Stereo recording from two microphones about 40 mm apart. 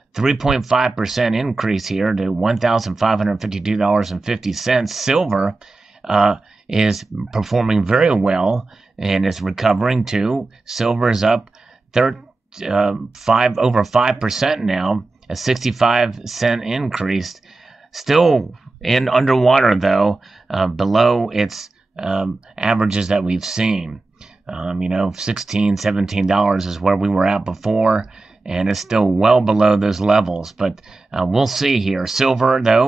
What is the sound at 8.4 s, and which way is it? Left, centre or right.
Speech, centre.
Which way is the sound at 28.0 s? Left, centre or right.
Centre.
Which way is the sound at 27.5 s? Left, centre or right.
Centre.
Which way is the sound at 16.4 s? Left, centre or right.
Centre.